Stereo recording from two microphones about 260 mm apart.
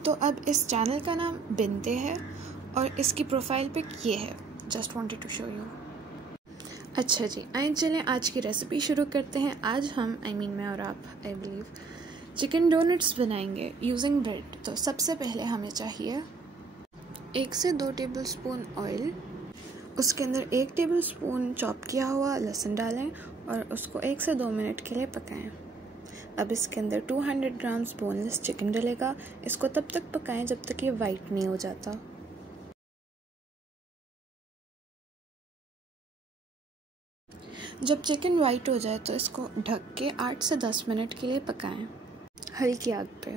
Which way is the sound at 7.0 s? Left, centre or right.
Centre.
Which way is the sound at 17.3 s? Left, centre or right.
Centre.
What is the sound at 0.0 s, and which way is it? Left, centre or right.
A woman's voice, right.